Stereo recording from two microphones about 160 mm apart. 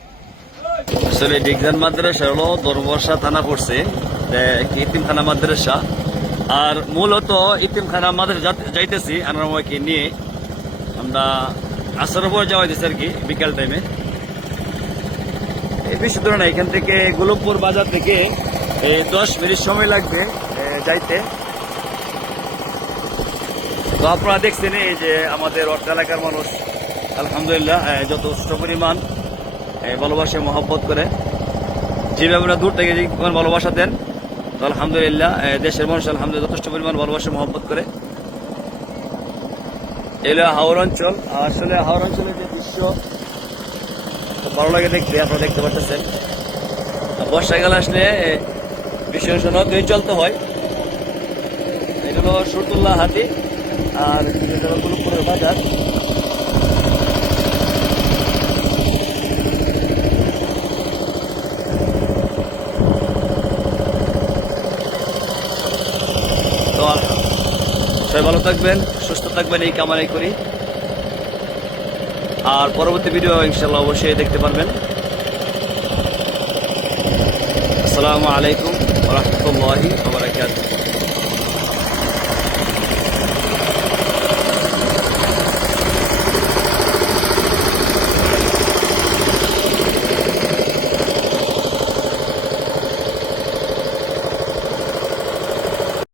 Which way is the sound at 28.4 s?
15° right (ahead or behind).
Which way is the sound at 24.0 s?
Centre (ahead or behind).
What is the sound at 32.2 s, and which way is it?
Speech, centre (ahead or behind).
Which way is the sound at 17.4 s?
45° right (ahead or behind).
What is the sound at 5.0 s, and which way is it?
Speech, 10° left (ahead or behind).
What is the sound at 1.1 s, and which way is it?
Speech, centre (ahead or behind).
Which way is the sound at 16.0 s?
15° right (ahead or behind).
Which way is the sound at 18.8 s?
35° right (ahead or behind).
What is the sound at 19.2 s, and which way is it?
Speech, 35° right (ahead or behind).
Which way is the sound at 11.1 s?
Centre (ahead or behind).